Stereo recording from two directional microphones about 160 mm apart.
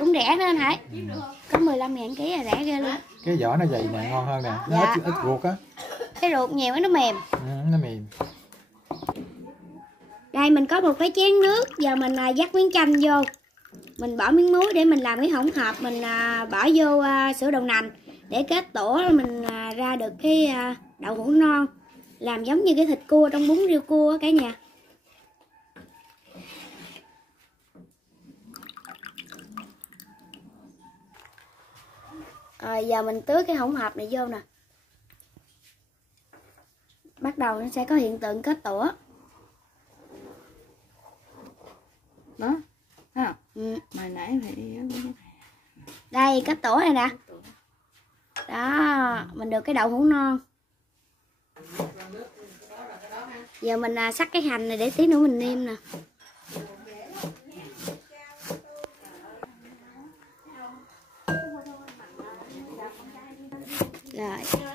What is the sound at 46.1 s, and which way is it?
A woman's voice, 5° left (ahead or behind).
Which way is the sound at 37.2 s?
15° left (ahead or behind).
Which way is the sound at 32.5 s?
15° left (ahead or behind).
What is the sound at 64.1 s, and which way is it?
Speech, centre (ahead or behind).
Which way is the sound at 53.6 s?
10° right (ahead or behind).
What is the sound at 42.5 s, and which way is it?
Speech, 50° left (ahead or behind).